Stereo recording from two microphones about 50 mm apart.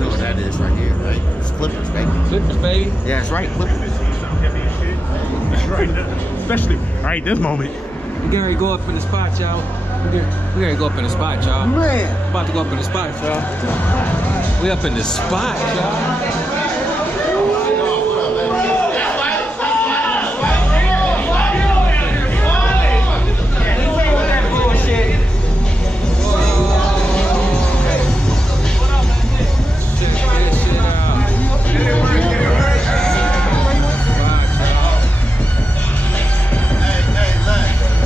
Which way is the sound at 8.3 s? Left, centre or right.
Left.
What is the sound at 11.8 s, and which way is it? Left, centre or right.
Speech, left.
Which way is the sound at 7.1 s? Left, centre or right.
Left.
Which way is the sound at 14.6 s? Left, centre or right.
Centre.